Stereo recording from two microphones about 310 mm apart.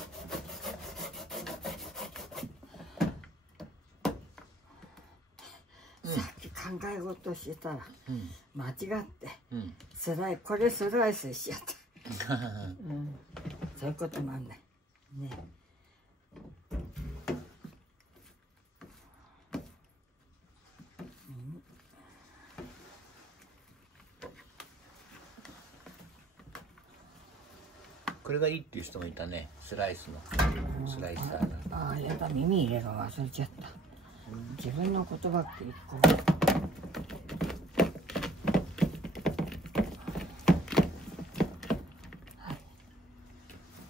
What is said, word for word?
さっき考え事してたら、うん、間違って、うん、スライこれスライスしちゃった、うん、そういうこともあんねんね。これがいいっていう人もいたね。スライスのスライサーだ。ああ、やだ、耳入れが忘れちゃった。自分の言葉って一個も。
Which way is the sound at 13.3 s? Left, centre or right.
Centre.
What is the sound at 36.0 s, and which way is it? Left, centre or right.
Thunk, centre.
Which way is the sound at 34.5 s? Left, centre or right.
Centre.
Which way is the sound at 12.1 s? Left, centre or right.
Centre.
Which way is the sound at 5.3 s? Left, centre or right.
Centre.